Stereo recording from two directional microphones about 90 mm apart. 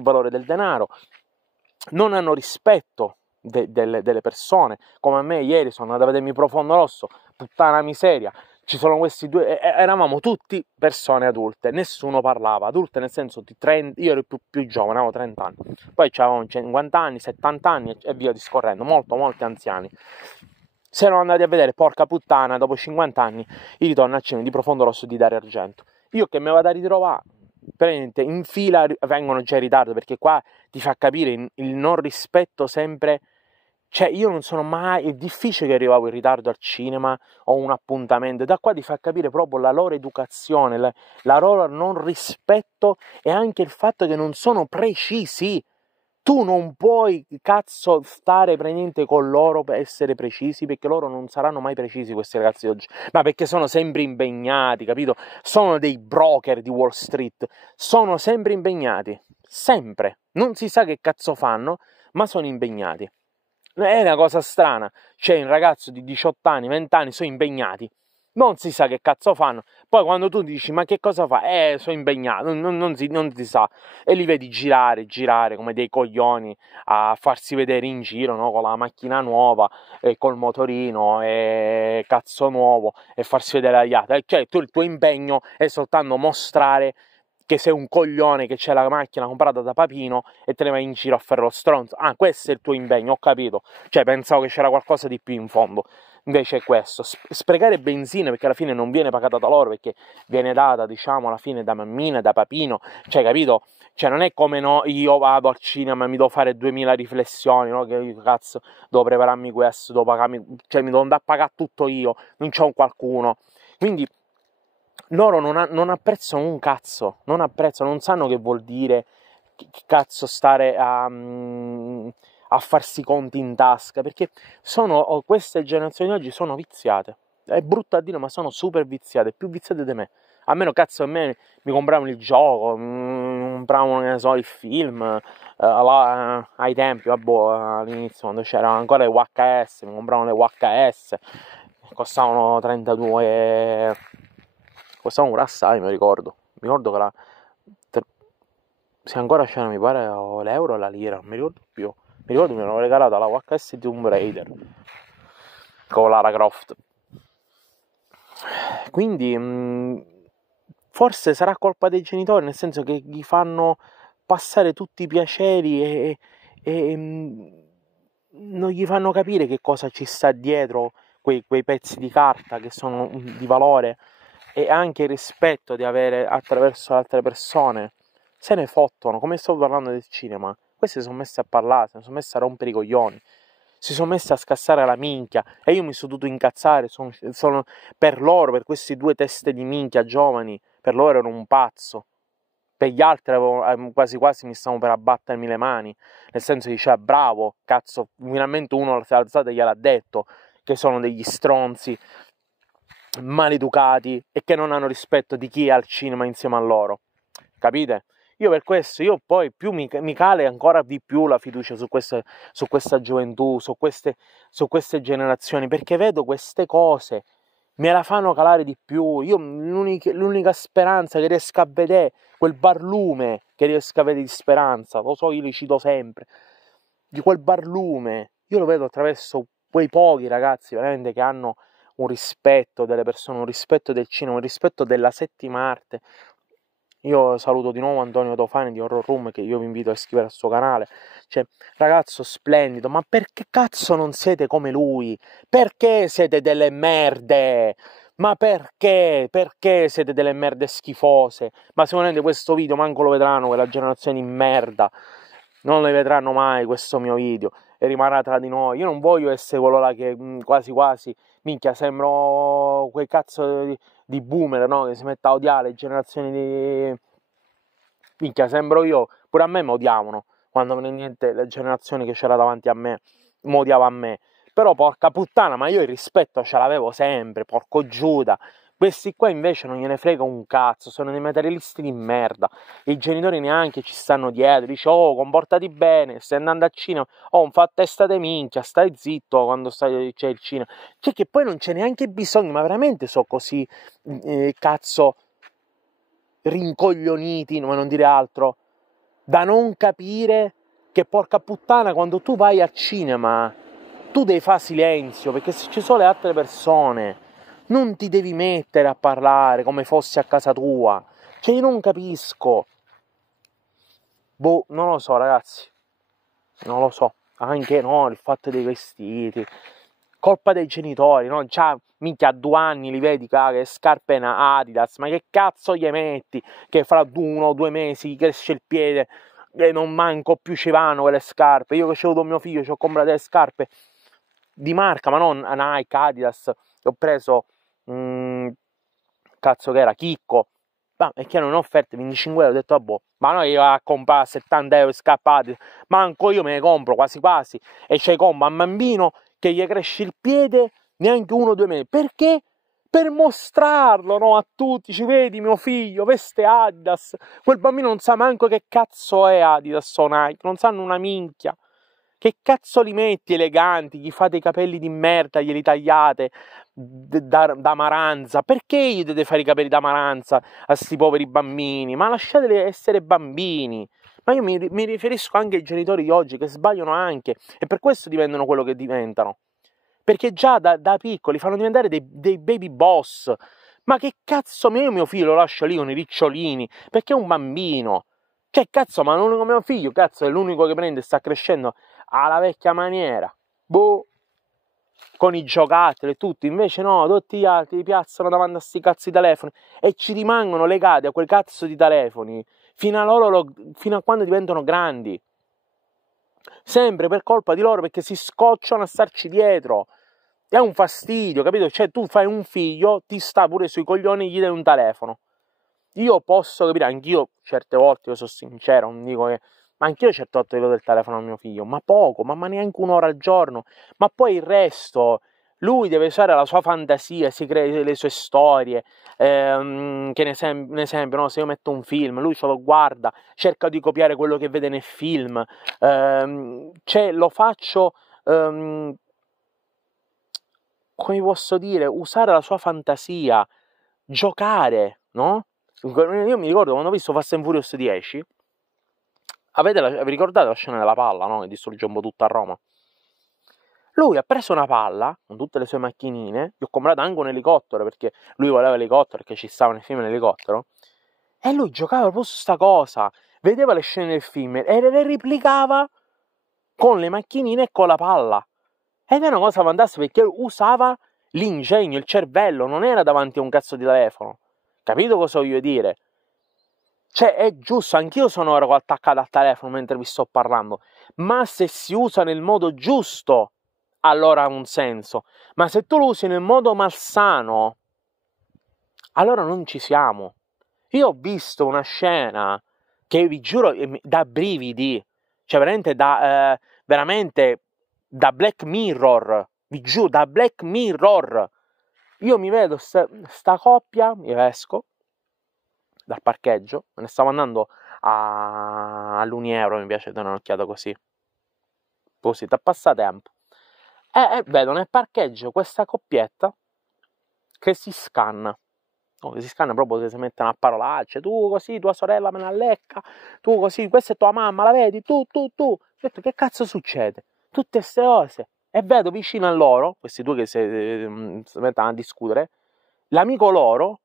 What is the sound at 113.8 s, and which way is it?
Speech, 35° right (ahead or behind).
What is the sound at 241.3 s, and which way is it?
Speech, 70° right (ahead or behind).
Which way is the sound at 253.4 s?
35° right (ahead or behind).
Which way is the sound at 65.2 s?
25° right (ahead or behind).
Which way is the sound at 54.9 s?
25° right (ahead or behind).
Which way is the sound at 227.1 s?
40° right (ahead or behind).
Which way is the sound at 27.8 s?
35° right (ahead or behind).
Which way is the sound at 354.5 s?
55° right (ahead or behind).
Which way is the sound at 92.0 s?
30° right (ahead or behind).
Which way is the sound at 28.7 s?
35° right (ahead or behind).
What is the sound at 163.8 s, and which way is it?
Speech, 40° right (ahead or behind).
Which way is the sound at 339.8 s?
15° right (ahead or behind).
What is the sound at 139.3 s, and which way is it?
Speech, 35° right (ahead or behind).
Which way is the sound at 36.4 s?
20° right (ahead or behind).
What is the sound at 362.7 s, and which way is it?
Speech, 25° right (ahead or behind).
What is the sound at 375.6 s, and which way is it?
Speech, 30° right (ahead or behind).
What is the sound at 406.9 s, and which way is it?
Speech, 35° right (ahead or behind).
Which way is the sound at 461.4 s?
45° left (ahead or behind).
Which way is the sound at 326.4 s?
25° right (ahead or behind).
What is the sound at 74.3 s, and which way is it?
Speech, 10° right (ahead or behind).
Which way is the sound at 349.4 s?
10° right (ahead or behind).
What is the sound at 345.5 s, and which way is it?
Speech, 20° right (ahead or behind).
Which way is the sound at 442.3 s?
Centre (ahead or behind).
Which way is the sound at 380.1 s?
10° right (ahead or behind).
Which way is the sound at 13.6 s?
40° right (ahead or behind).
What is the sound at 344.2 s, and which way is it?
Speech, 35° right (ahead or behind).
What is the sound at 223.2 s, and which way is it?
Speech, 40° right (ahead or behind).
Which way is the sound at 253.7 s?
55° right (ahead or behind).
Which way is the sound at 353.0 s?
25° right (ahead or behind).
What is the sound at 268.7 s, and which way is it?
A man's voice, 25° right (ahead or behind).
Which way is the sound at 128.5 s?
5° right (ahead or behind).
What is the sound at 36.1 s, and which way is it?
Speech, 10° right (ahead or behind).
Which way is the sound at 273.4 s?
25° right (ahead or behind).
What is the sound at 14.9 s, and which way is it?
Speech, 35° right (ahead or behind).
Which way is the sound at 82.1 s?
15° right (ahead or behind).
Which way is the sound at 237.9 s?
35° right (ahead or behind).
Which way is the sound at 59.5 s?
45° right (ahead or behind).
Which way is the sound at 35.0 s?
35° right (ahead or behind).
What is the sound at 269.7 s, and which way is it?
A man's voice, 40° right (ahead or behind).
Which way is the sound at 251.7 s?
20° right (ahead or behind).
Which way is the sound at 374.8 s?
Centre (ahead or behind).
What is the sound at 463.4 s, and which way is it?
A man's voice, 20° right (ahead or behind).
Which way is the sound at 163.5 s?
25° right (ahead or behind).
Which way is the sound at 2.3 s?
35° right (ahead or behind).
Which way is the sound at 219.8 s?
30° right (ahead or behind).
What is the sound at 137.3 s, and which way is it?
Speech, 40° right (ahead or behind).